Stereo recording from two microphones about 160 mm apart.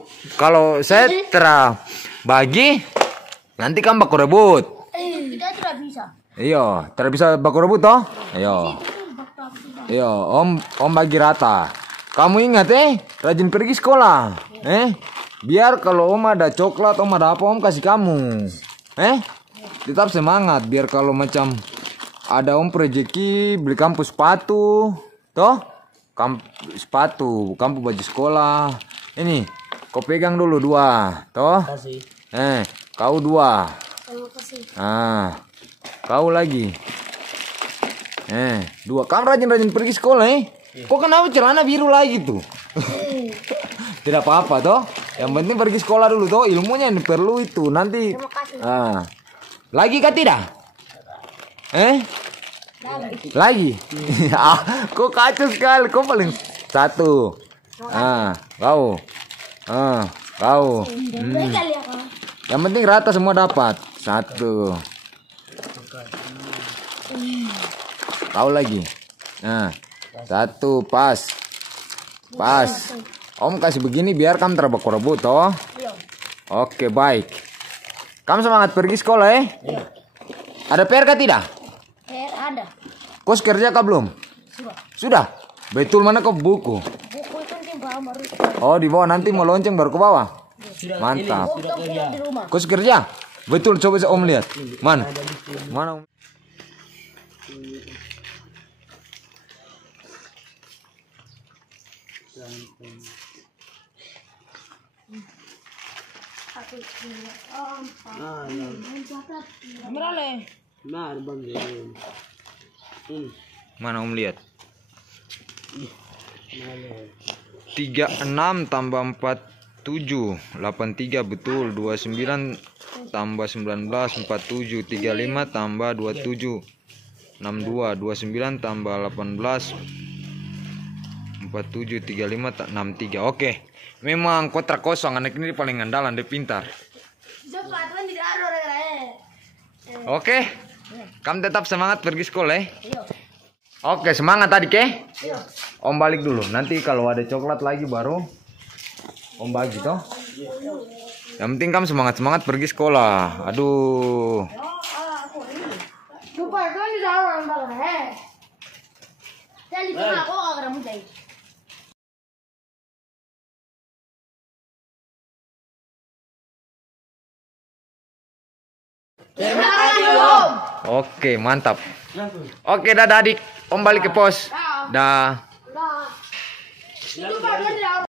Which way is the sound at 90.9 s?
65° right (ahead or behind).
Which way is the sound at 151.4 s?
Centre (ahead or behind).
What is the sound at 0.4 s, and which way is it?
A man's voice, 10° left (ahead or behind).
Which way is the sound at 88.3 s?
15° right (ahead or behind).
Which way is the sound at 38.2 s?
20° right (ahead or behind).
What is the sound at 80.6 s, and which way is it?
Speech, 25° right (ahead or behind).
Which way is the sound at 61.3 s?
30° left (ahead or behind).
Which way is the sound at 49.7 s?
45° right (ahead or behind).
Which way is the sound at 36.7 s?
45° right (ahead or behind).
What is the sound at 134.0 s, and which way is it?
Speech, 10° left (ahead or behind).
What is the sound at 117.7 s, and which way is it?
A man's voice, 5° left (ahead or behind).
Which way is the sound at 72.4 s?
20° right (ahead or behind).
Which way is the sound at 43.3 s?
55° right (ahead or behind).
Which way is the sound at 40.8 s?
40° right (ahead or behind).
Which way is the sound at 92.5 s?
30° right (ahead or behind).